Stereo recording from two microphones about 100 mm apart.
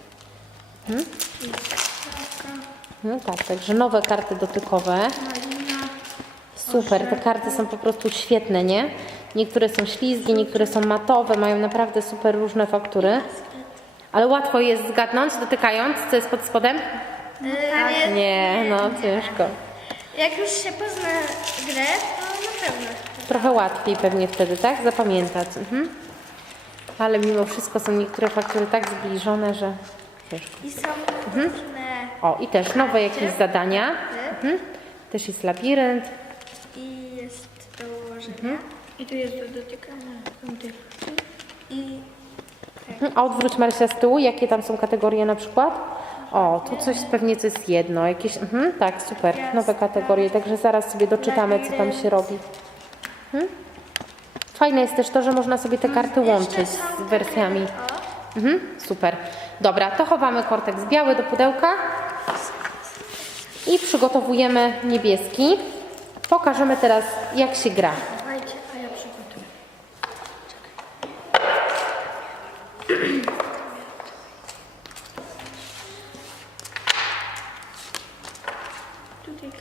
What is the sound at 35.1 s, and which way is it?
Speech, 5° right (ahead or behind).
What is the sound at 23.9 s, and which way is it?
Speech, centre (ahead or behind).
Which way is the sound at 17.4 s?
5° left (ahead or behind).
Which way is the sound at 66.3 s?
10° right (ahead or behind).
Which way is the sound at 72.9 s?
15° left (ahead or behind).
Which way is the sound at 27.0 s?
5° right (ahead or behind).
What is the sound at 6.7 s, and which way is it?
A woman's voice, 5° left (ahead or behind).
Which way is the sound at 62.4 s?
Centre (ahead or behind).